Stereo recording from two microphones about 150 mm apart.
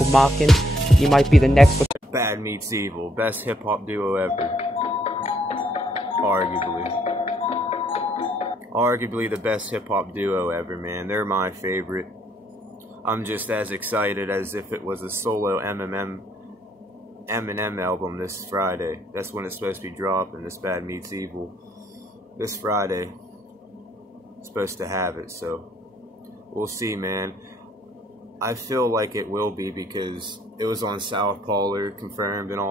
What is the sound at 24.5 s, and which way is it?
Speech, 20° right (ahead or behind).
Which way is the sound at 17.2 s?
15° right (ahead or behind).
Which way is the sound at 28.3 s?
20° right (ahead or behind).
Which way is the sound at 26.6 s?
20° right (ahead or behind).